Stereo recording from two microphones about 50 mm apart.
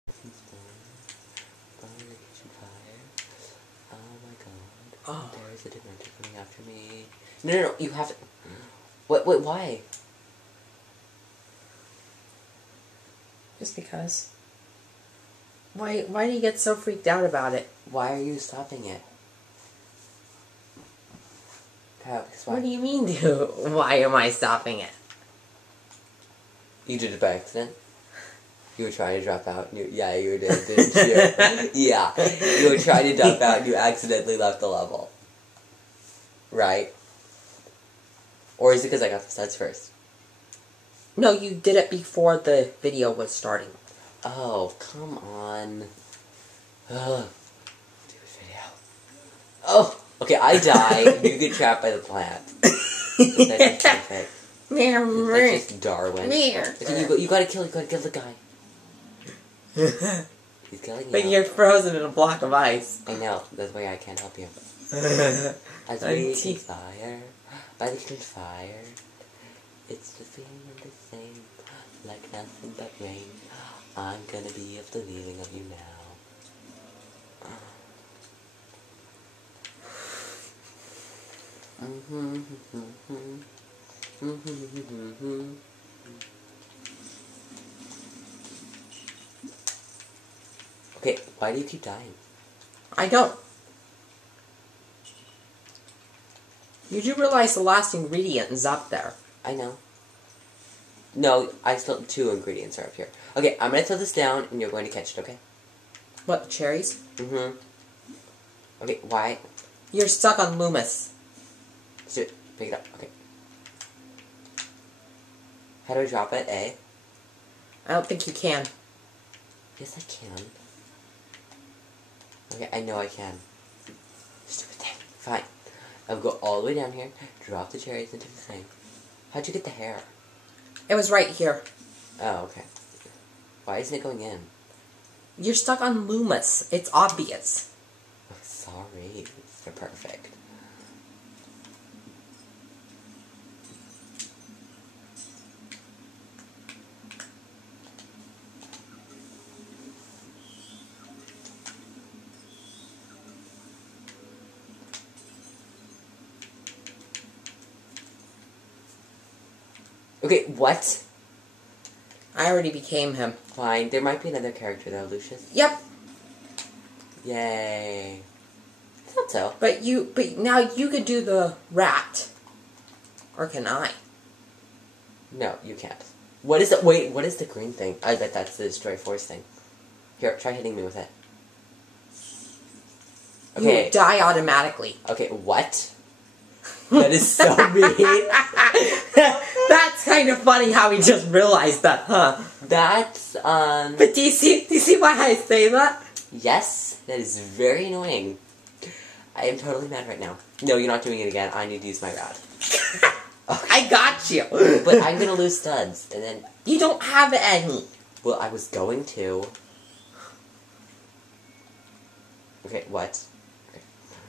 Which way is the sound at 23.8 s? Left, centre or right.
Centre.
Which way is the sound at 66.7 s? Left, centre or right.
Left.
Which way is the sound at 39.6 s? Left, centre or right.
Left.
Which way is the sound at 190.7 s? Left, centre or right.
Right.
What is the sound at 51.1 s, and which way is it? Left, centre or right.
Speech, right.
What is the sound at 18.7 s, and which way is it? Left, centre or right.
Speech, left.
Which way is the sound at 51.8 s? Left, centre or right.
Left.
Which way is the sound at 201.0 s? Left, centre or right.
Left.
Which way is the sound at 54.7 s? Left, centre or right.
Right.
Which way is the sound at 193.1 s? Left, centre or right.
Left.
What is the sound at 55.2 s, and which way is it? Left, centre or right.
Speech, right.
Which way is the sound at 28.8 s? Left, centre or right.
Left.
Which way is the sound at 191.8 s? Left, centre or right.
Right.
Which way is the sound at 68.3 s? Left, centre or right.
Left.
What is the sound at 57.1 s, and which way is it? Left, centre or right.
Speech, left.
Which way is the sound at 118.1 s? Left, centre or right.
Right.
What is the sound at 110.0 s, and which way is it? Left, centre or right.
Speech, right.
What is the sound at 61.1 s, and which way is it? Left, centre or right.
Speech, right.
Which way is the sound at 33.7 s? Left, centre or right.
Left.